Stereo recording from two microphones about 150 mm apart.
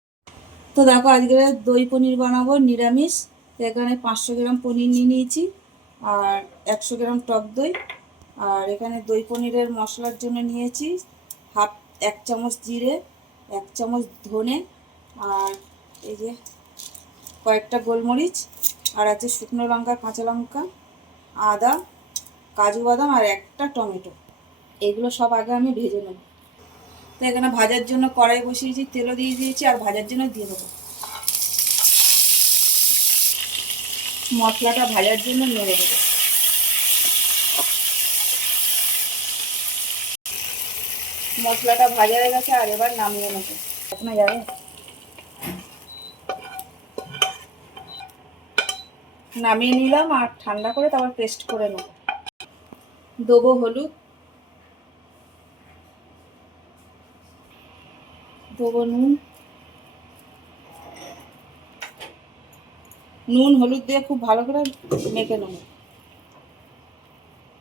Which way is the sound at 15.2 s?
40° right (ahead or behind).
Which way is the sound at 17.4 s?
45° right (ahead or behind).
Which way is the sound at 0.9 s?
55° right (ahead or behind).